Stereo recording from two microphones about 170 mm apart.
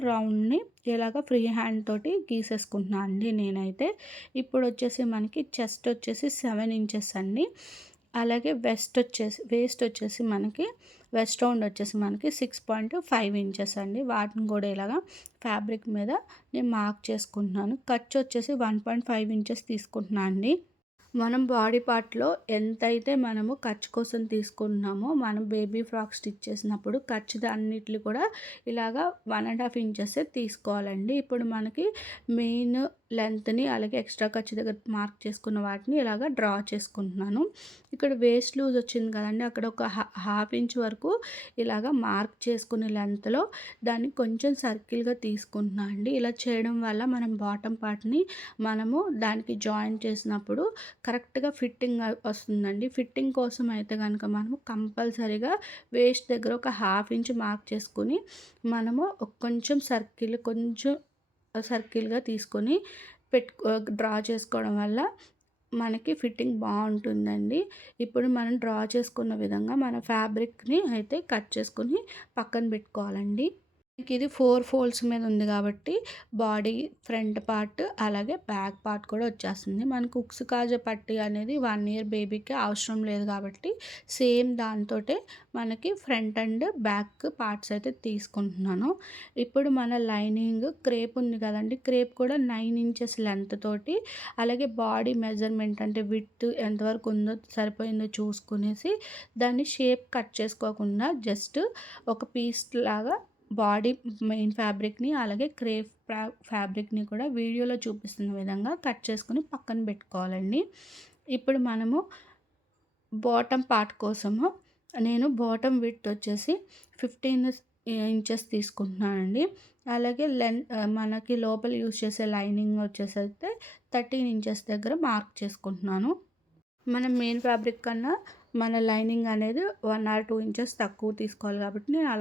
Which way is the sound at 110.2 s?
10° left (ahead or behind).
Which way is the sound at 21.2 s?
10° left (ahead or behind).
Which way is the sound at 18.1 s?
45° right (ahead or behind).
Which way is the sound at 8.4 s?
45° right (ahead or behind).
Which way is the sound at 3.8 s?
10° left (ahead or behind).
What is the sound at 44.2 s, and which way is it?
Speech, 10° left (ahead or behind).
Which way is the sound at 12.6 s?
Centre (ahead or behind).